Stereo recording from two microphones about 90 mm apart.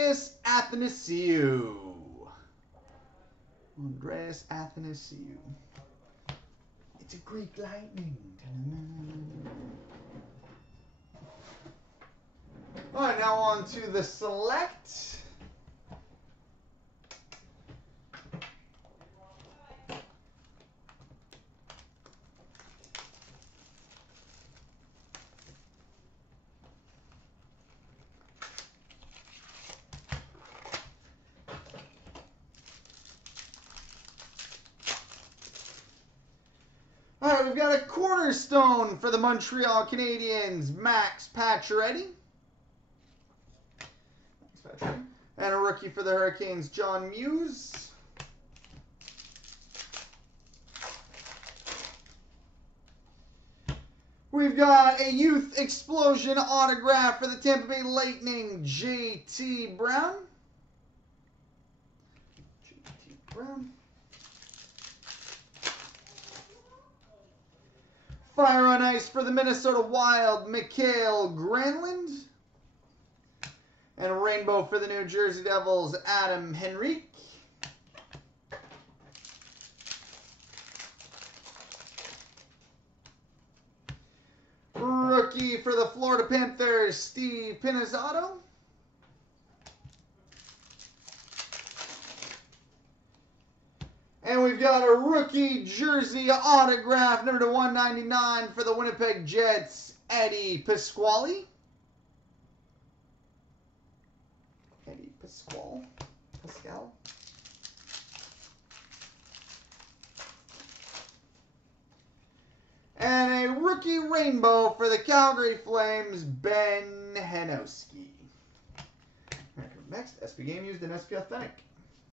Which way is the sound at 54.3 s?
35° right (ahead or behind).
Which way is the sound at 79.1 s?
20° right (ahead or behind).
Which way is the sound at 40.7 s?
45° right (ahead or behind).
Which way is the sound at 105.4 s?
5° right (ahead or behind).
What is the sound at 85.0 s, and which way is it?
Speech, 40° right (ahead or behind).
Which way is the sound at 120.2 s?
35° right (ahead or behind).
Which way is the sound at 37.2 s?
35° right (ahead or behind).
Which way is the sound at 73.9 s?
45° right (ahead or behind).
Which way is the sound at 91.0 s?
20° right (ahead or behind).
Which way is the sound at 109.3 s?
20° right (ahead or behind).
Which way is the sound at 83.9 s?
5° right (ahead or behind).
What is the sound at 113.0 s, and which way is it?
Speech, 40° right (ahead or behind).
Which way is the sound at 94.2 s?
40° right (ahead or behind).